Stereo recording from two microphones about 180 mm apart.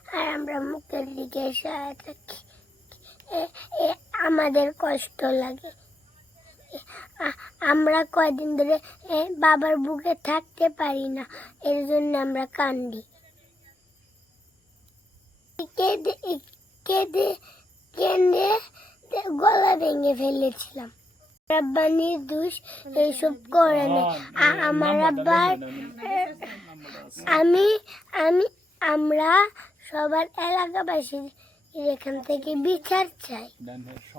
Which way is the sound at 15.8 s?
55° left (ahead or behind).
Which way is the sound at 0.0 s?
10° left (ahead or behind).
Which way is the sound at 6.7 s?
10° left (ahead or behind).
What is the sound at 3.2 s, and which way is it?
A child's voice, 10° left (ahead or behind).